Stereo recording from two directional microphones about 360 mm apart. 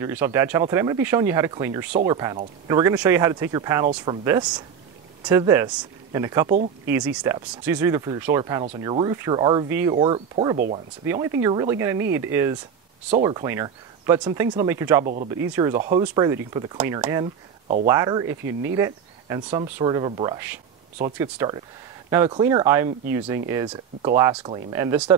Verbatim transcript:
Do It Yourself Dad channel. Today I'm going to be showing you how to clean your solar panels. And we're going to show you how to take your panels from this to this in a couple easy steps. So these are either for your solar panels on your roof, your R V, or portable ones. The only thing you're really going to need is solar cleaner, but some things that'll make your job a little bit easier is a hose spray that you can put the cleaner in, a ladder if you need it, and some sort of a brush. So let's get started. Now the cleaner I'm using is Glass Gleam, and this stuff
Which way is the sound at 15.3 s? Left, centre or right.
Centre.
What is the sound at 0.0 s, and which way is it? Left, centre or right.
Speech, centre.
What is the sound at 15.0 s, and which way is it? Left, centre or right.
Speech, right.